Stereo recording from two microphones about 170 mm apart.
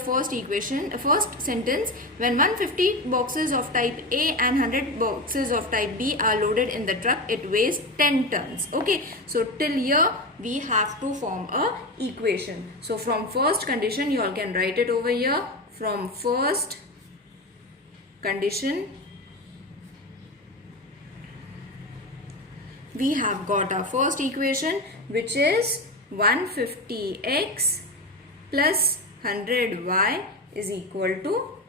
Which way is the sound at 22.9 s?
55° right (ahead or behind).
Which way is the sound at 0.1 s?
50° right (ahead or behind).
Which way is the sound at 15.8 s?
65° right (ahead or behind).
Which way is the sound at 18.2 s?
65° right (ahead or behind).